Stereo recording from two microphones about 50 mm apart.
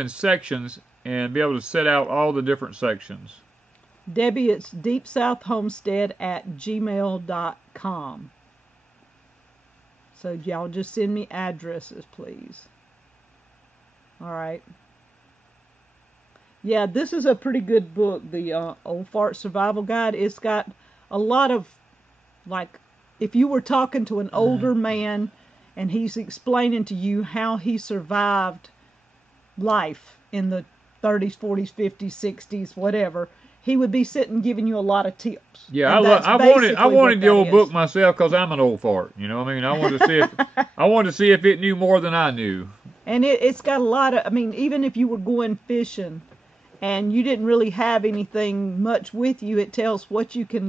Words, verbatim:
in sections and be able to set out all the different sections. Debbie, it's deep south homestead at gmail dot com. So y'all just send me addresses, please. All right. Yeah, this is a pretty good book, the uh, Old Fart Survival Guide. It's got a lot of, like, if you were talking to an older man and he's explaining to you how he survived life in the thirties, forties, fifties, sixties, whatever, he would be sitting giving you a lot of tips. Yeah, I, I wanted I wanted the old is. book myself because I'm an old fart. You know what I mean? I wanted to see if I wanted to see if it knew more than I knew. And it, it's got a lot of, I mean, even if you were going fishing and you didn't really have anything much with you, it tells what you can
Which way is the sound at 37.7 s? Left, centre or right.
Centre.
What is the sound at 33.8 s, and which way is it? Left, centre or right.
Speech, centre.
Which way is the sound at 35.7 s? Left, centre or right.
Centre.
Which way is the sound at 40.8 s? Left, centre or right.
Centre.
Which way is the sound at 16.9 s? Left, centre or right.
Left.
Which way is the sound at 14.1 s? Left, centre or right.
Centre.